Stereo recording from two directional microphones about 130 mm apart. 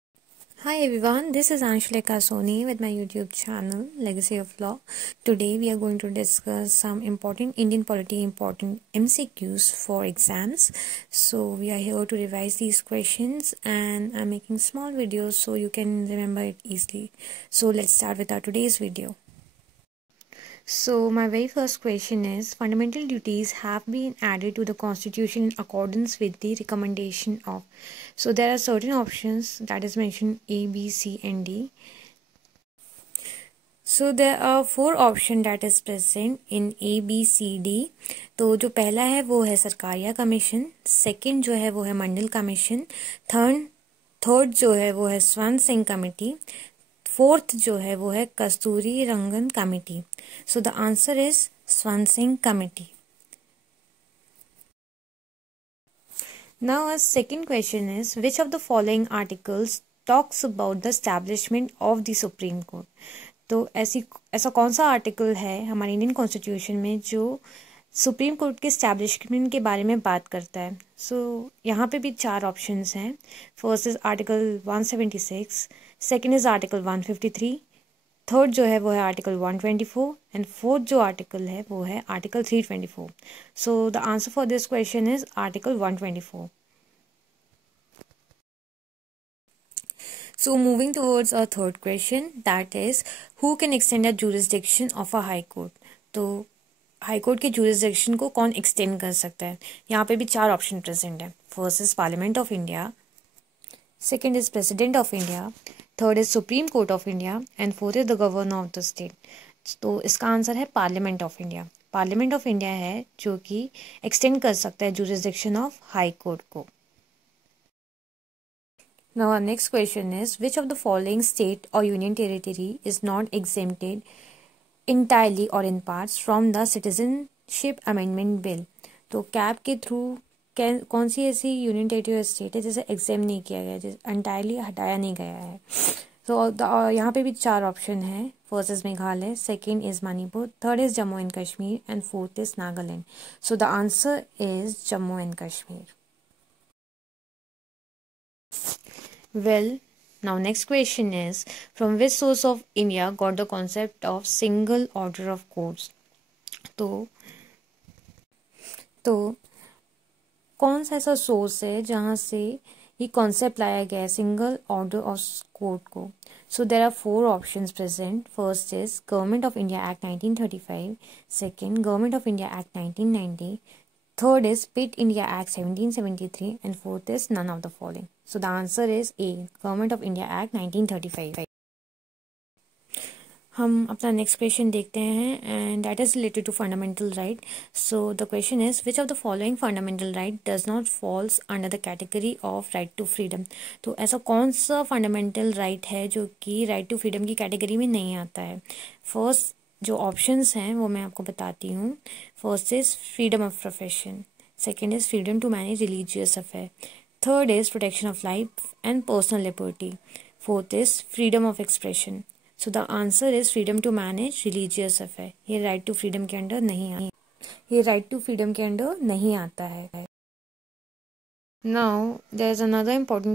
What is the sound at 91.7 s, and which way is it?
Speech, 40° right (ahead or behind).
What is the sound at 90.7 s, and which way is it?
Speech, 25° right (ahead or behind).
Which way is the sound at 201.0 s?
10° right (ahead or behind).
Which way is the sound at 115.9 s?
20° right (ahead or behind).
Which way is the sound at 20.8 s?
20° right (ahead or behind).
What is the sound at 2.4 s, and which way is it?
A woman's voice, 35° right (ahead or behind).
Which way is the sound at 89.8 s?
35° right (ahead or behind).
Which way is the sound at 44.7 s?
20° right (ahead or behind).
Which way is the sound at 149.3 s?
10° right (ahead or behind).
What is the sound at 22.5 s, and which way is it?
Speech, 20° right (ahead or behind).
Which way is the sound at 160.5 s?
10° right (ahead or behind).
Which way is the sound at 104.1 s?
20° right (ahead or behind).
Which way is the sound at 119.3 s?
15° right (ahead or behind).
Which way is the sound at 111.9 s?
10° right (ahead or behind).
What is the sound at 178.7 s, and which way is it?
A woman's voice, 15° right (ahead or behind).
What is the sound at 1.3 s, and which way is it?
A woman's voice, 45° right (ahead or behind).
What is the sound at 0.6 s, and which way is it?
Speech, 30° right (ahead or behind).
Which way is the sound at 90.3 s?
30° right (ahead or behind).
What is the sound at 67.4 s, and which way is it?
Speech, centre (ahead or behind).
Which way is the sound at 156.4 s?
5° right (ahead or behind).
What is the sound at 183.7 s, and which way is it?
A woman's voice, centre (ahead or behind).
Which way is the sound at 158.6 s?
25° right (ahead or behind).